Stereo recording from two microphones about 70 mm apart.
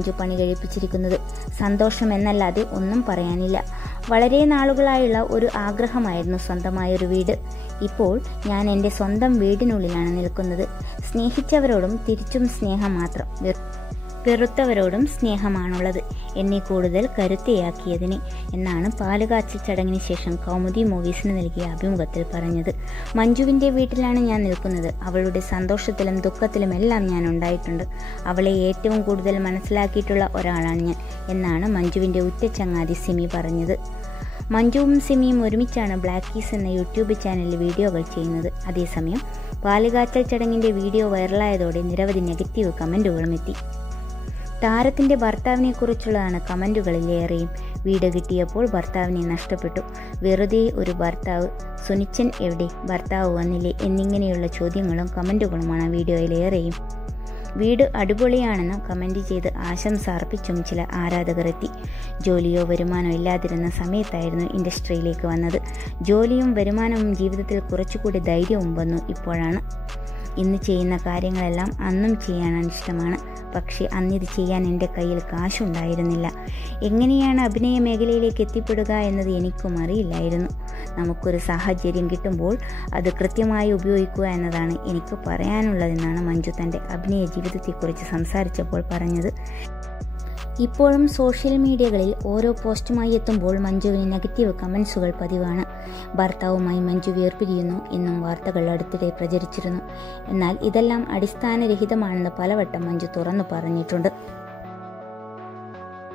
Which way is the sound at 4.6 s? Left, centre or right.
Left.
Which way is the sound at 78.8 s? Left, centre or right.
Left.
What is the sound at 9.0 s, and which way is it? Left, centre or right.
A woman's voice, centre.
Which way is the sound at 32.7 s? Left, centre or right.
Left.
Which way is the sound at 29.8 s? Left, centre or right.
Left.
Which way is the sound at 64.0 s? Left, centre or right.
Centre.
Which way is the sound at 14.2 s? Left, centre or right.
Centre.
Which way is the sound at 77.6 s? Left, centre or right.
Left.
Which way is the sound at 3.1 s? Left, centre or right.
Left.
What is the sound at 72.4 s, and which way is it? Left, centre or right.
Speech, centre.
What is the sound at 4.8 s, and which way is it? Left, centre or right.
Speech, left.